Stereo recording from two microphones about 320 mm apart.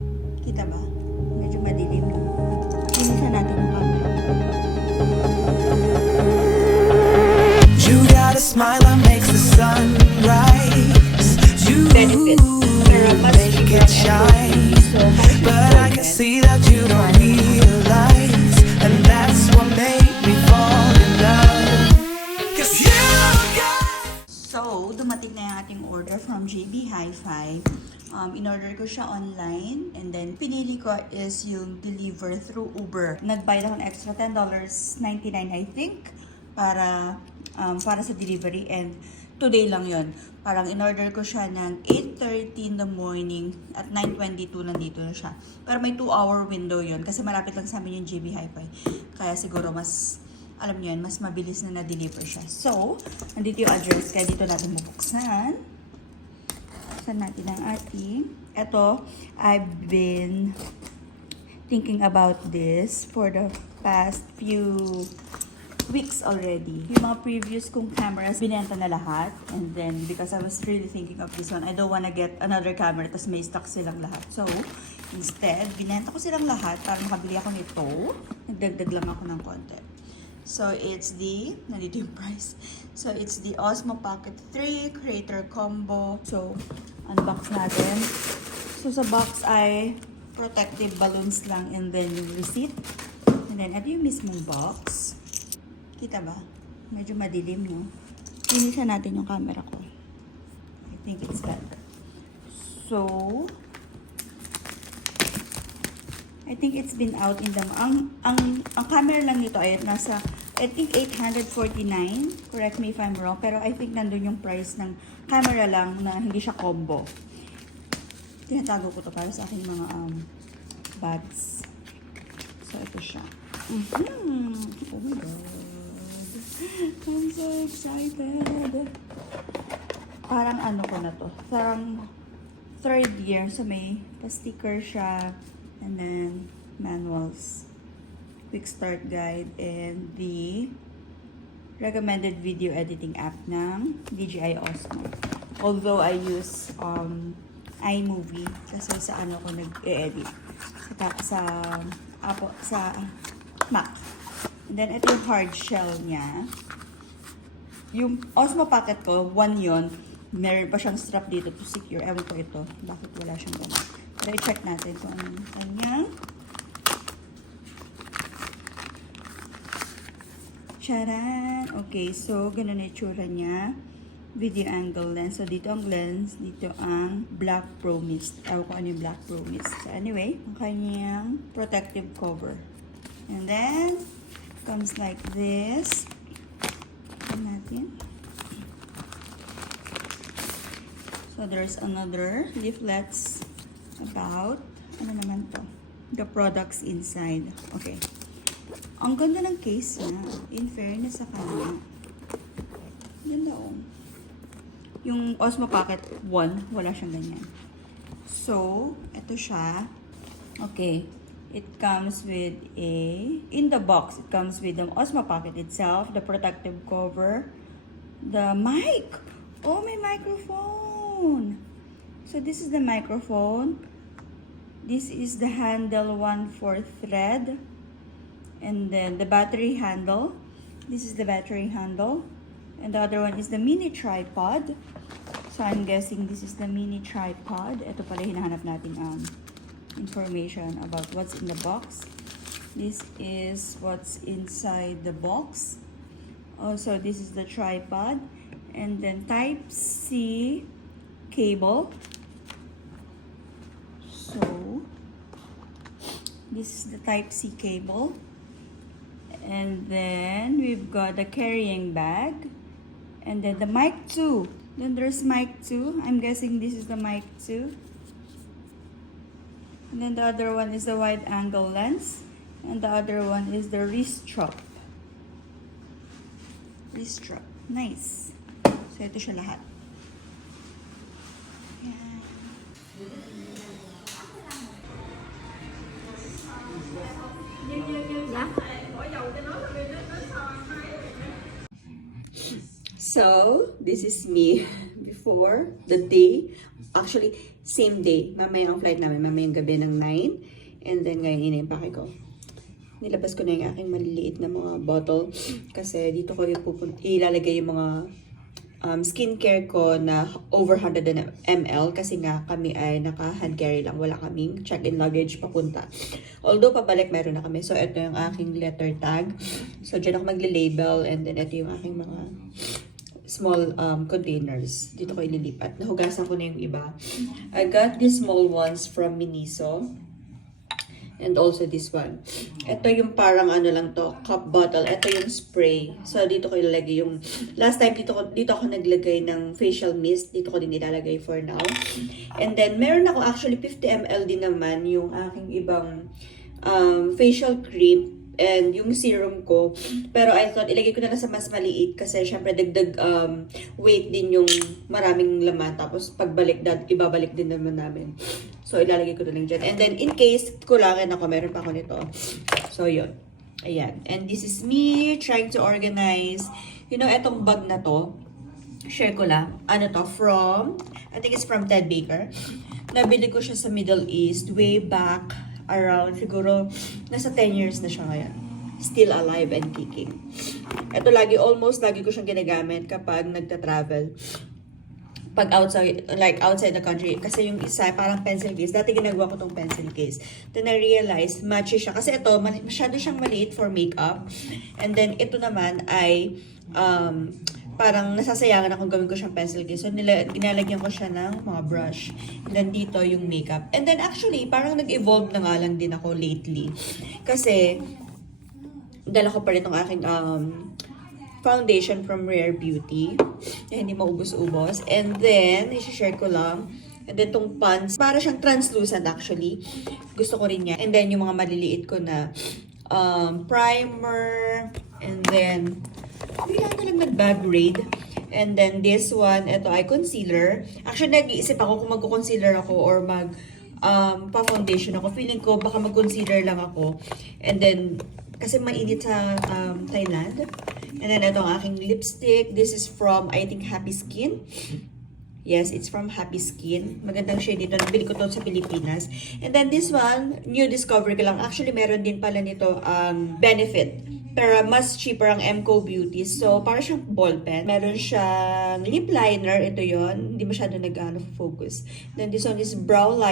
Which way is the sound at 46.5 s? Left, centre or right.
Centre.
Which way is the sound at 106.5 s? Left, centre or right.
Left.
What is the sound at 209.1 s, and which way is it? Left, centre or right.
A woman's voice, left.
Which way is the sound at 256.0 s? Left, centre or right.
Left.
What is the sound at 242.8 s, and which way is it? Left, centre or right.
A woman's voice, left.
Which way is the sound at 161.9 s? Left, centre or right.
Left.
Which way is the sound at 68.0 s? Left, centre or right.
Left.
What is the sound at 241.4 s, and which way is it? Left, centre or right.
Speech, centre.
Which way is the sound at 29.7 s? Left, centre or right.
Centre.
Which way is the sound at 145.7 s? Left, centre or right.
Left.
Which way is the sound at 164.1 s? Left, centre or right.
Centre.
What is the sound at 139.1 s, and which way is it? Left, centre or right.
A woman's voice, left.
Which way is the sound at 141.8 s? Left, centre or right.
Left.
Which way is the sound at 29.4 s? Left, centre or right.
Left.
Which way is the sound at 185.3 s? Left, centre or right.
Left.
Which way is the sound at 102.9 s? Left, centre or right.
Left.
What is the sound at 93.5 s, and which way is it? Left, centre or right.
A woman's voice, left.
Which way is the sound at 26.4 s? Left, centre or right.
Centre.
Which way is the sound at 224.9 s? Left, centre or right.
Left.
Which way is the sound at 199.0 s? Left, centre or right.
Left.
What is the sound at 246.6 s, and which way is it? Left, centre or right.
A woman's voice, left.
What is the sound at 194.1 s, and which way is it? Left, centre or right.
A woman's voice, left.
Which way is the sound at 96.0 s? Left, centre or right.
Left.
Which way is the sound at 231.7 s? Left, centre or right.
Left.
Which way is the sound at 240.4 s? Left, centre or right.
Left.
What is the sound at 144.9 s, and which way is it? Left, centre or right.
Speech, centre.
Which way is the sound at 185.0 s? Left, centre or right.
Left.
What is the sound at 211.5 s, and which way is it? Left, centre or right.
A woman's voice, left.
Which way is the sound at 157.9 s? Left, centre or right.
Left.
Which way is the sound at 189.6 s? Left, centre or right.
Centre.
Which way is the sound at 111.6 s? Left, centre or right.
Left.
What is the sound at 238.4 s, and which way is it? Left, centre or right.
A woman's voice, left.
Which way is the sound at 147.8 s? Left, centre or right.
Left.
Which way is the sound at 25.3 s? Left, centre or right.
Centre.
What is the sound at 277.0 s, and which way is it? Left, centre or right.
A woman's voice, left.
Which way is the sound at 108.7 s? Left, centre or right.
Left.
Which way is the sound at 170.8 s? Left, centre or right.
Left.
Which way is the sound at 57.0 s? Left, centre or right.
Left.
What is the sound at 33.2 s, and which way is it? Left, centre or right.
A woman's voice, left.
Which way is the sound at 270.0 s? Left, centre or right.
Left.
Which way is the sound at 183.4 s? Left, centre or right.
Left.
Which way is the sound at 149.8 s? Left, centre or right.
Left.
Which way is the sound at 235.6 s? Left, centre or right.
Left.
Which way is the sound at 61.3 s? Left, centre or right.
Left.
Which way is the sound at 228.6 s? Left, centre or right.
Left.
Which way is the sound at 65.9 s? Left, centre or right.
Left.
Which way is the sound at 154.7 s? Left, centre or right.
Left.